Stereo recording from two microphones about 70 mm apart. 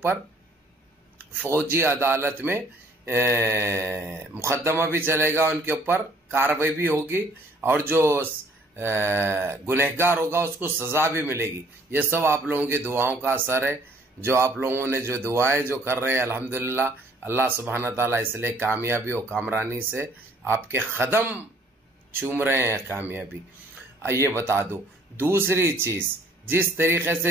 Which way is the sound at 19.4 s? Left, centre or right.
Right.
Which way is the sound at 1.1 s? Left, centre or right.
Right.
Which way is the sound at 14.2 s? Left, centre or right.
Right.